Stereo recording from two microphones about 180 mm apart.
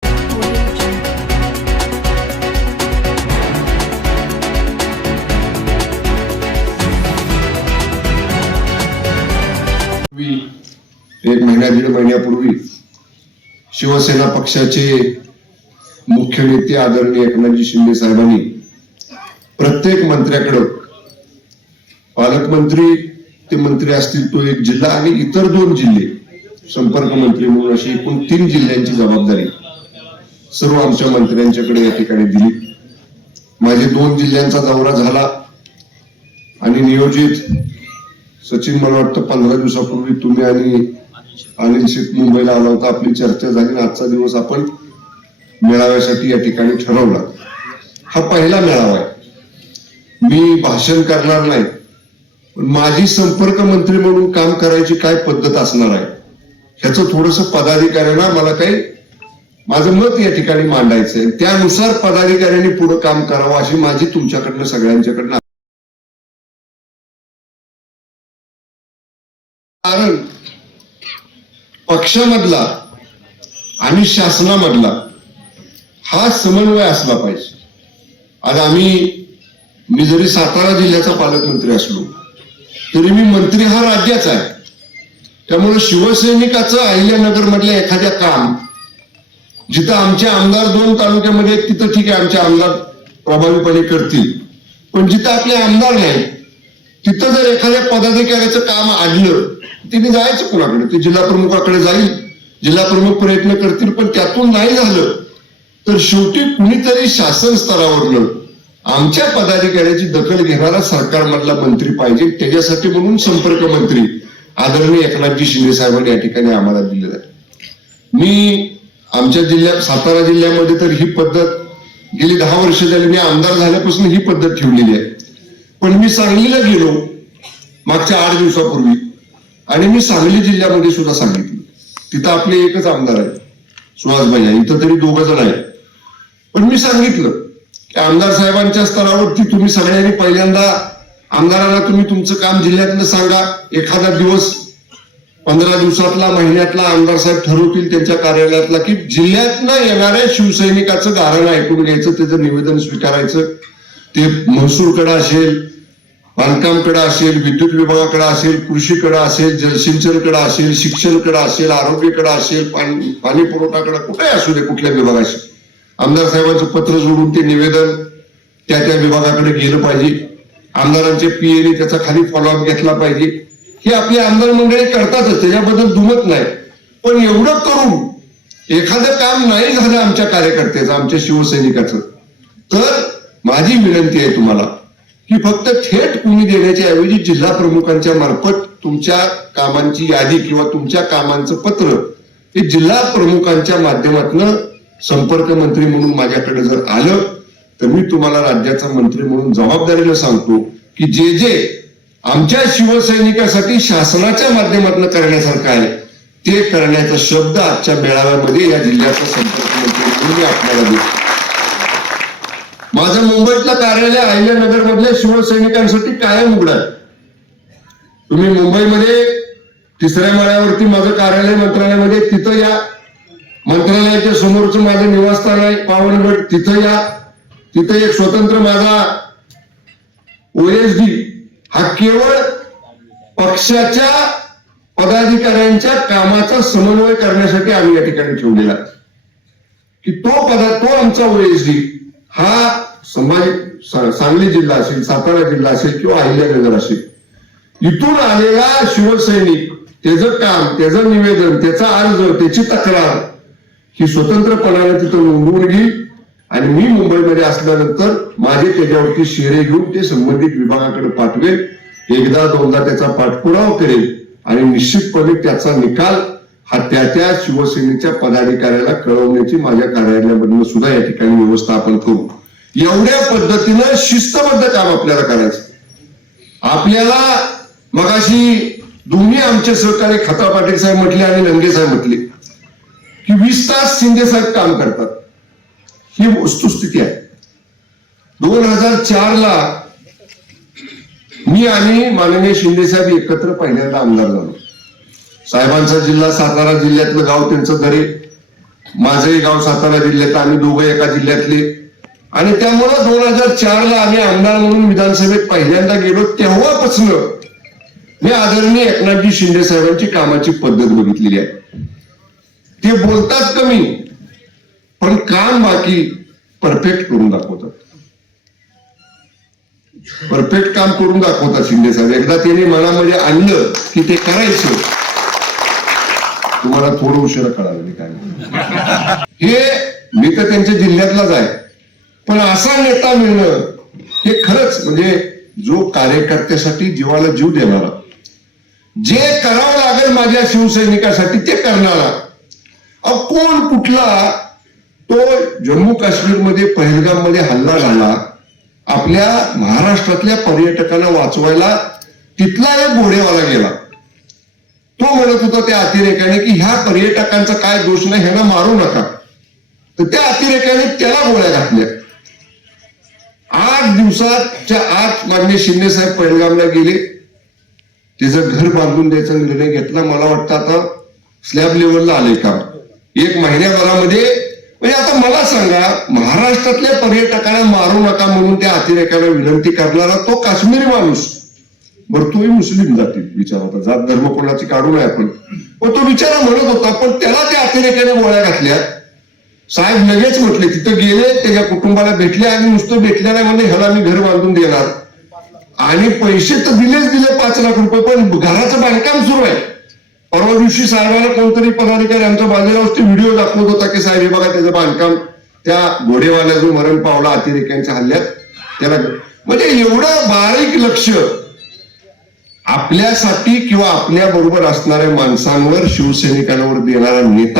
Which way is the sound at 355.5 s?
70° right (ahead or behind).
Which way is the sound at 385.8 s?
70° right (ahead or behind).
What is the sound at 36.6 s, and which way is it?
A man's voice, 65° right (ahead or behind).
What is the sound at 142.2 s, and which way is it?
A man's voice, 70° right (ahead or behind).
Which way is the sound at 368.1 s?
70° right (ahead or behind).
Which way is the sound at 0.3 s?
Centre (ahead or behind).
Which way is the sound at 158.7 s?
70° right (ahead or behind).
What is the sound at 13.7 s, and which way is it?
A man's voice, 65° right (ahead or behind).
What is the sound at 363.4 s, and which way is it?
A man's voice, 65° right (ahead or behind).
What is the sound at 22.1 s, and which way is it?
A man's voice, 65° right (ahead or behind).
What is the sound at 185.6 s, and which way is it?
Speech, 70° right (ahead or behind).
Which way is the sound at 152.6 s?
70° right (ahead or behind).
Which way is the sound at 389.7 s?
70° right (ahead or behind).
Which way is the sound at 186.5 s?
70° right (ahead or behind).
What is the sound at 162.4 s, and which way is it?
A man's voice, 70° right (ahead or behind).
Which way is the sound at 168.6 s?
70° right (ahead or behind).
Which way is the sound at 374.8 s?
70° right (ahead or behind).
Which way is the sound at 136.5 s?
70° right (ahead or behind).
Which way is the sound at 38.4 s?
65° right (ahead or behind).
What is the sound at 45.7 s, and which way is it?
A man's voice, 65° right (ahead or behind).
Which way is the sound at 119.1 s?
70° right (ahead or behind).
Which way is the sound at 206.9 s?
70° right (ahead or behind).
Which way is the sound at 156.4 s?
70° right (ahead or behind).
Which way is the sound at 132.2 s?
70° right (ahead or behind).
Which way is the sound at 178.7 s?
70° right (ahead or behind).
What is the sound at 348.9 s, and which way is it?
A man's voice, 65° right (ahead or behind).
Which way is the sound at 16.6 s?
65° right (ahead or behind).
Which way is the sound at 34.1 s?
65° right (ahead or behind).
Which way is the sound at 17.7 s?
Centre (ahead or behind).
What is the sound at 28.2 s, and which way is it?
A man's voice, 65° right (ahead or behind).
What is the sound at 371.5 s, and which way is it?
A man's voice, 65° right (ahead or behind).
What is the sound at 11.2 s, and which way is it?
A man's voice, 65° right (ahead or behind).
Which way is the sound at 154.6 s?
70° right (ahead or behind).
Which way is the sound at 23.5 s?
65° right (ahead or behind).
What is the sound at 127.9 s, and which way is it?
A man's voice, 65° right (ahead or behind).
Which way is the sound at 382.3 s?
65° right (ahead or behind).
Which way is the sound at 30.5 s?
65° right (ahead or behind).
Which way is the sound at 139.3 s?
70° right (ahead or behind).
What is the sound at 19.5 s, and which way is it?
A man's voice, 65° right (ahead or behind).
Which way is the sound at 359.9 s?
65° right (ahead or behind).